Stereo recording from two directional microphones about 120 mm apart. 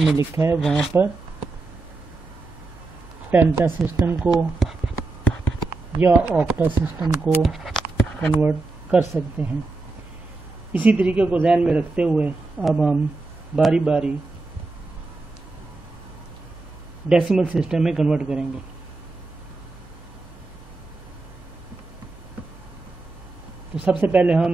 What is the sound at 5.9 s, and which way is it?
A man's voice, 15° right (ahead or behind).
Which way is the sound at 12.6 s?
5° right (ahead or behind).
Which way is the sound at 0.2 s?
20° right (ahead or behind).